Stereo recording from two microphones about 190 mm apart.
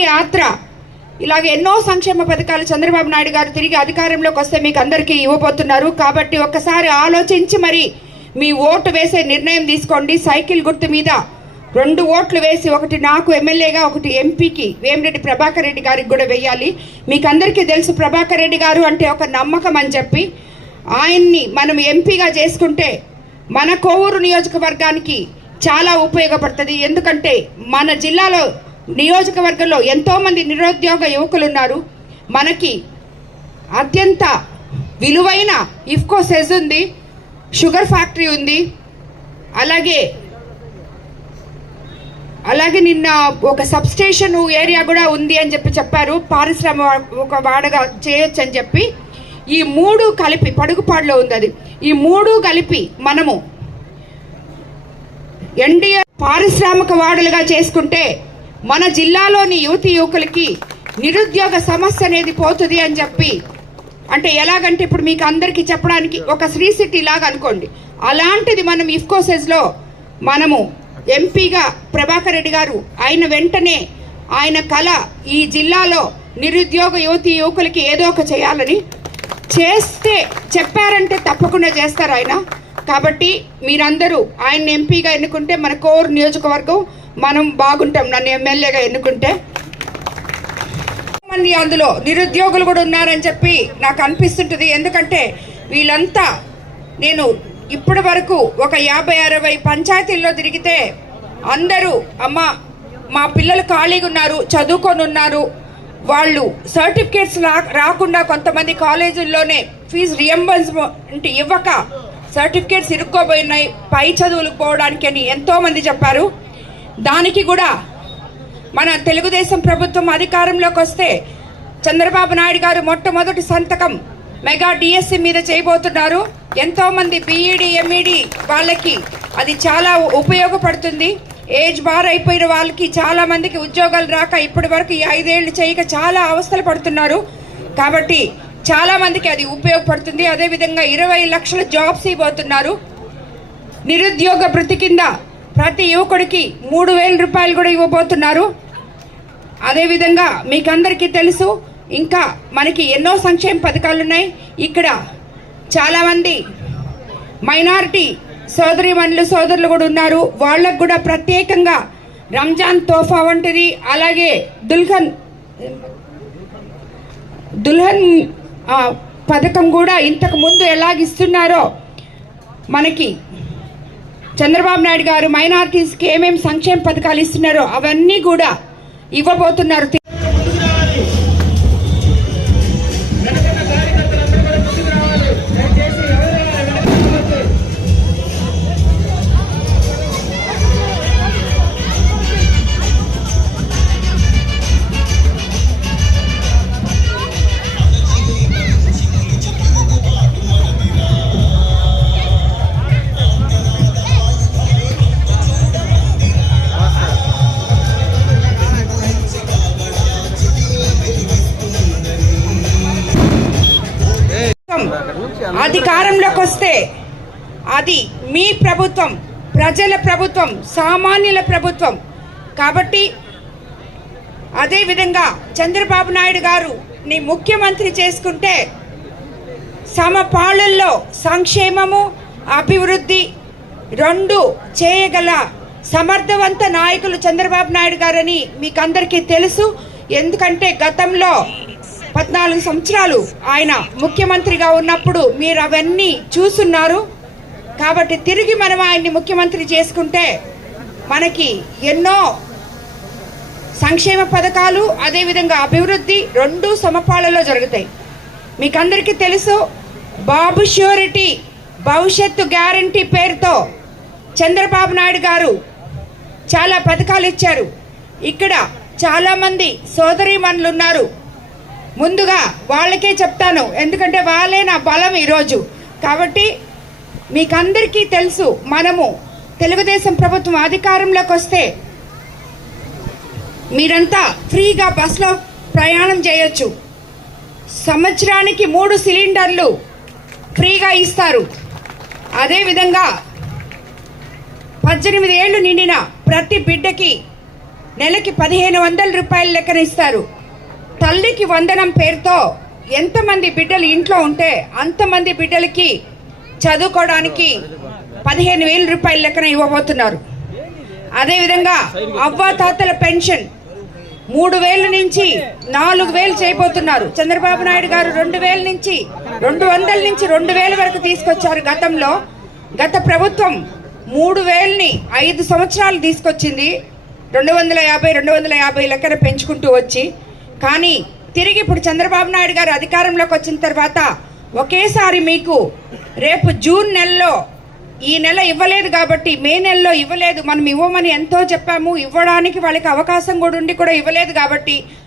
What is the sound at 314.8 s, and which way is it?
A woman's voice, 35° right (ahead or behind).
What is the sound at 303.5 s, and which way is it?
A woman's voice, 5° left (ahead or behind).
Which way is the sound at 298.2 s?
5° left (ahead or behind).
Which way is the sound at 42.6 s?
5° left (ahead or behind).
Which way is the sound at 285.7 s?
Centre (ahead or behind).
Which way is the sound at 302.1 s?
Centre (ahead or behind).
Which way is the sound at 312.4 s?
5° left (ahead or behind).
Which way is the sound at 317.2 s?
5° left (ahead or behind).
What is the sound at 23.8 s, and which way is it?
A woman's voice, 5° left (ahead or behind).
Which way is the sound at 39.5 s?
5° left (ahead or behind).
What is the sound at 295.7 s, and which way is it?
A woman's voice, 5° left (ahead or behind).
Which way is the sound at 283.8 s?
Centre (ahead or behind).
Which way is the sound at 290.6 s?
5° left (ahead or behind).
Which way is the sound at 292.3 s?
Centre (ahead or behind).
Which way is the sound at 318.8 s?
35° right (ahead or behind).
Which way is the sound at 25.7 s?
5° left (ahead or behind).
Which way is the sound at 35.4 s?
5° left (ahead or behind).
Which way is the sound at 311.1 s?
5° left (ahead or behind).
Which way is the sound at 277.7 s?
5° left (ahead or behind).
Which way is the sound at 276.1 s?
Centre (ahead or behind).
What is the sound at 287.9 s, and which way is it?
A woman's voice, 5° left (ahead or behind).